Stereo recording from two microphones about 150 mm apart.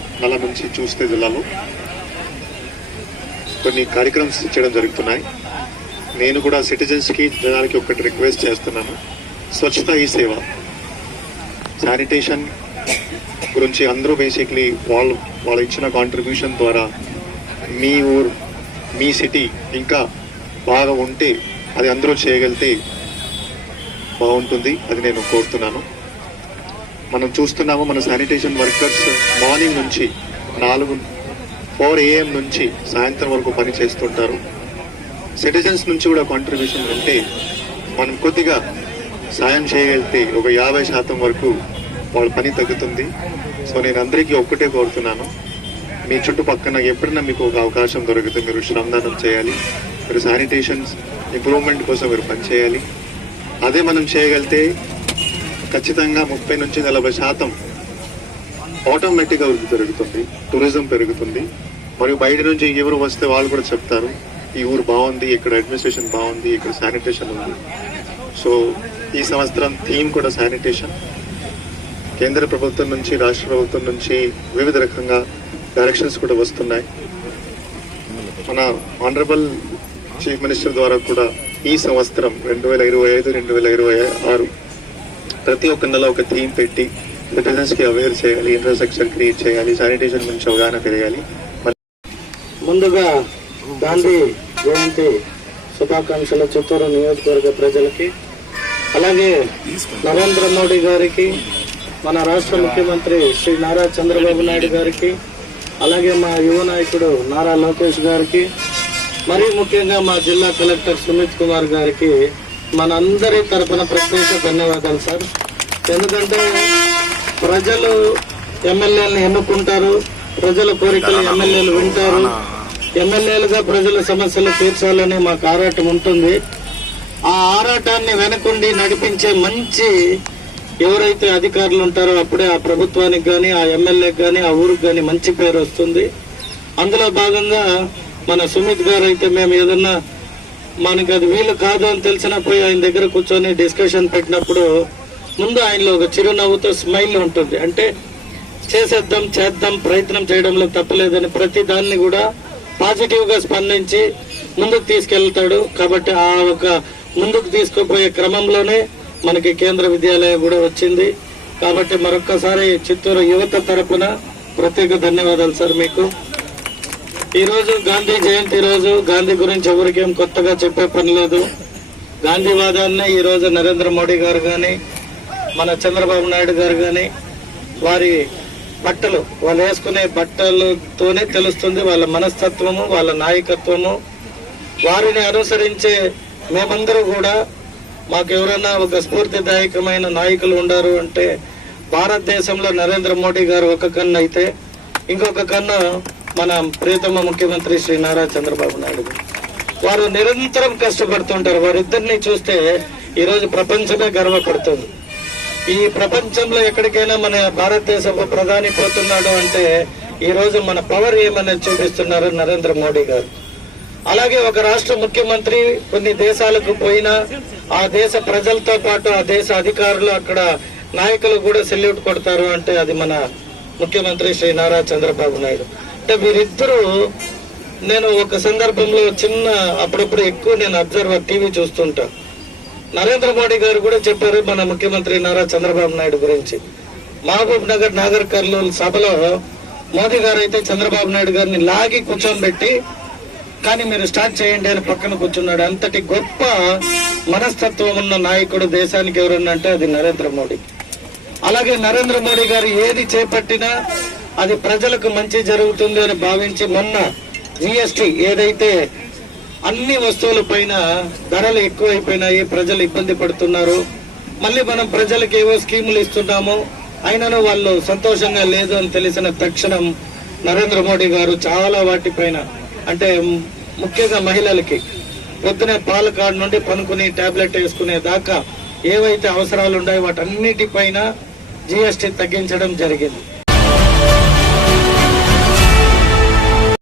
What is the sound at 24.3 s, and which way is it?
Speech, 30° left (ahead or behind).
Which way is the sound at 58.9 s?
30° left (ahead or behind).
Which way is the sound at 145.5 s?
30° left (ahead or behind).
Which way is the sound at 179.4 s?
30° left (ahead or behind).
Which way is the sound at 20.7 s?
25° left (ahead or behind).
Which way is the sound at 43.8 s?
30° left (ahead or behind).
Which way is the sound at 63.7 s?
35° left (ahead or behind).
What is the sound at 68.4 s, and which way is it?
Speech, 30° left (ahead or behind).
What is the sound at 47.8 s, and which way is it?
Speech, 30° left (ahead or behind).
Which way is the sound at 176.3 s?
35° left (ahead or behind).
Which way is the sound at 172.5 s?
35° left (ahead or behind).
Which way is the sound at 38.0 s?
30° left (ahead or behind).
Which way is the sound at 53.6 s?
30° left (ahead or behind).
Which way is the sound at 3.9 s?
30° left (ahead or behind).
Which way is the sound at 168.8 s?
35° left (ahead or behind).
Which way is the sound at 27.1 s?
30° left (ahead or behind).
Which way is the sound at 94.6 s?
5° right (ahead or behind).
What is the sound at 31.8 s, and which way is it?
Speech, 30° left (ahead or behind).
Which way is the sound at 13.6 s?
25° left (ahead or behind).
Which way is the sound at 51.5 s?
30° left (ahead or behind).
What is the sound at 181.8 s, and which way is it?
A man's voice, 35° left (ahead or behind).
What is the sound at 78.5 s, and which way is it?
Speech, 25° left (ahead or behind).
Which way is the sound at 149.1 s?
35° left (ahead or behind).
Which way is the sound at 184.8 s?
30° left (ahead or behind).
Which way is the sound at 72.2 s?
30° left (ahead or behind).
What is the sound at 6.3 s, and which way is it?
Speech, 30° left (ahead or behind).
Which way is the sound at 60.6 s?
30° left (ahead or behind).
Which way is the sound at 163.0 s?
30° left (ahead or behind).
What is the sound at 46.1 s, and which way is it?
Speech, 30° left (ahead or behind).